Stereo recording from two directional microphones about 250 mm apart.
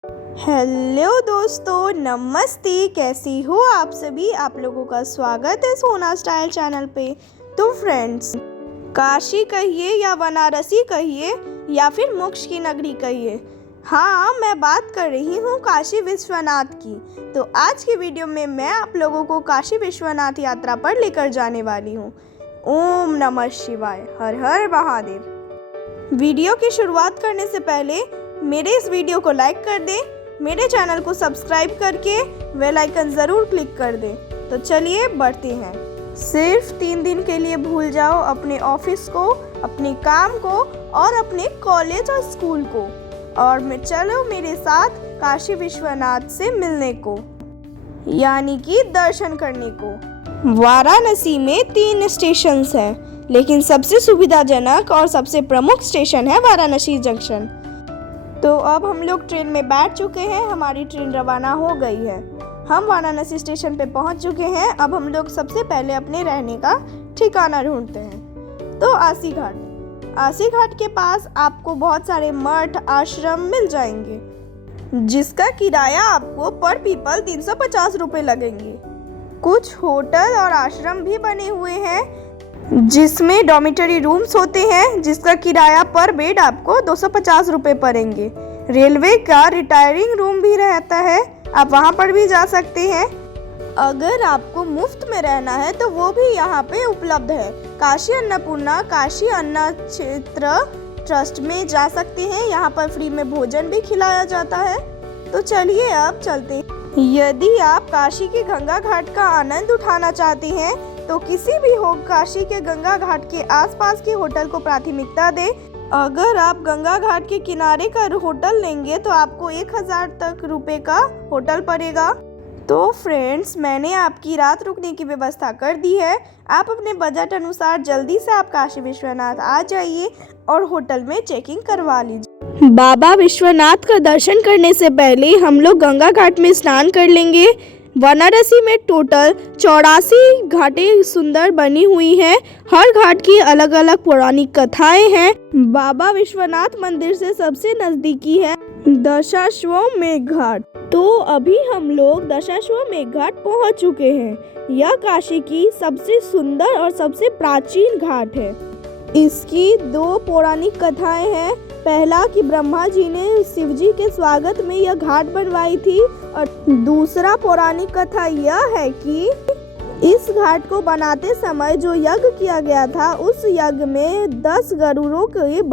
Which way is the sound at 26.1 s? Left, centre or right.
Centre.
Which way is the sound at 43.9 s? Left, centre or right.
Centre.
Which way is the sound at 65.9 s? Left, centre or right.
Centre.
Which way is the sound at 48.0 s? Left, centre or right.
Centre.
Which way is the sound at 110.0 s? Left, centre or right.
Left.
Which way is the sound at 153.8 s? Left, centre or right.
Centre.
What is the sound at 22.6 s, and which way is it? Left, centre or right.
A woman's voice, centre.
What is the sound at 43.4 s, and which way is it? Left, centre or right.
A woman's voice, centre.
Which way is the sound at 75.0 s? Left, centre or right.
Centre.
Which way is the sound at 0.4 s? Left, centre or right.
Centre.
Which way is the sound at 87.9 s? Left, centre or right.
Centre.